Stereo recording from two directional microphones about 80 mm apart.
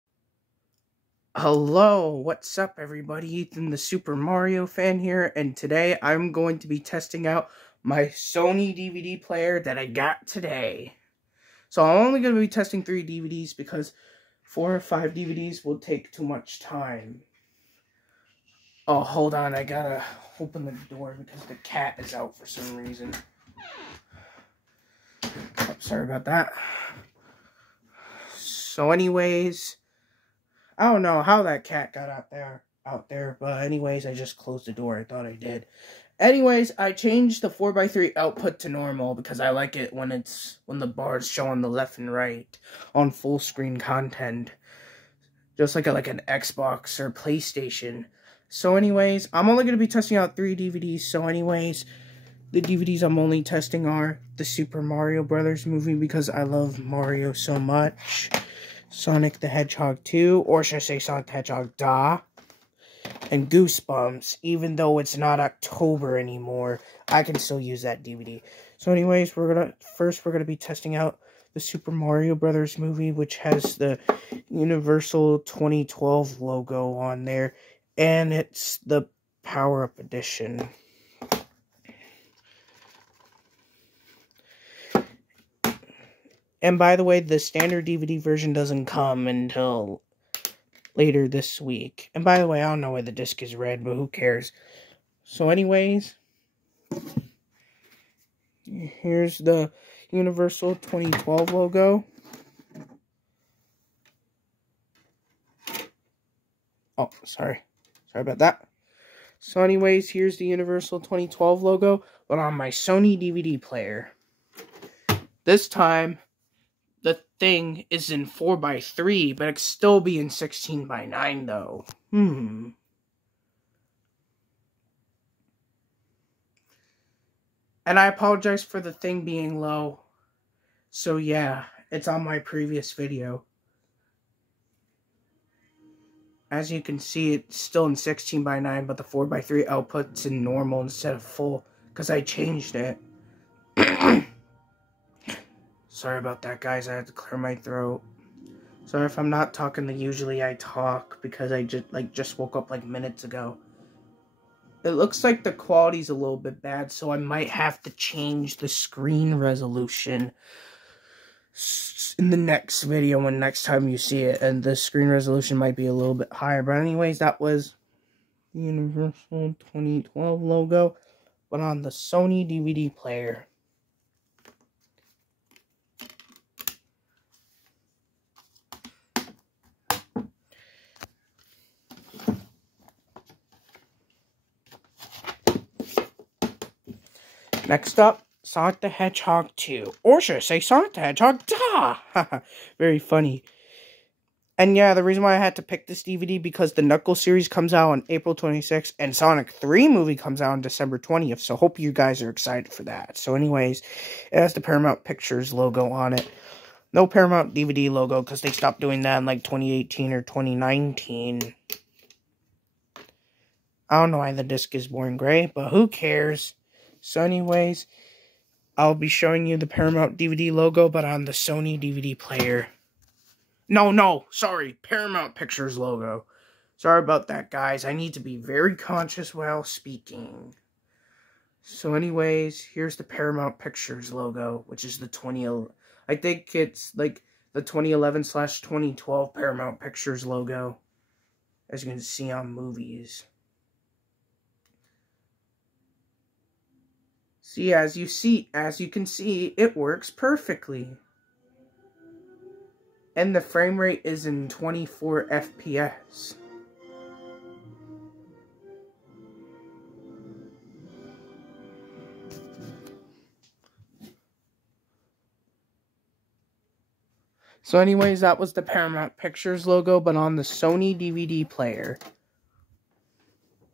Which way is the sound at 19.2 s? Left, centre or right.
Left.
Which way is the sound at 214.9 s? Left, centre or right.
Centre.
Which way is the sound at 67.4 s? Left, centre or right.
Left.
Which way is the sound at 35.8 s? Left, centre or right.
Left.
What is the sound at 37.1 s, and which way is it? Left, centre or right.
Speech, left.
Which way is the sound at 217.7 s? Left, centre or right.
Left.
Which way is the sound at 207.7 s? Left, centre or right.
Left.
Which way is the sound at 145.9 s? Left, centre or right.
Centre.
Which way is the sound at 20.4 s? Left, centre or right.
Centre.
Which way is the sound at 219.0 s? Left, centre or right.
Left.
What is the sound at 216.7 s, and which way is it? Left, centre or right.
Speech, left.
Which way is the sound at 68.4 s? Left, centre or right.
Left.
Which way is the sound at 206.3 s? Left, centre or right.
Left.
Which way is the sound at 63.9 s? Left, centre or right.
Left.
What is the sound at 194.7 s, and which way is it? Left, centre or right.
Speech, left.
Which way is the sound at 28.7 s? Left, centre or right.
Centre.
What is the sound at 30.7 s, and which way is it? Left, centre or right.
Speech, left.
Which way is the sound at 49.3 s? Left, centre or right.
Left.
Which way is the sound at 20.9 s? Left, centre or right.
Left.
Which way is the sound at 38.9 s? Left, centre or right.
Left.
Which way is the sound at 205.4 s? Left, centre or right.
Left.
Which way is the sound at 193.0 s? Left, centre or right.
Centre.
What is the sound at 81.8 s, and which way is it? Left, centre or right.
Dog, centre.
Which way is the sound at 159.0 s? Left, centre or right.
Right.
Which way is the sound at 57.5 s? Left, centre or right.
Left.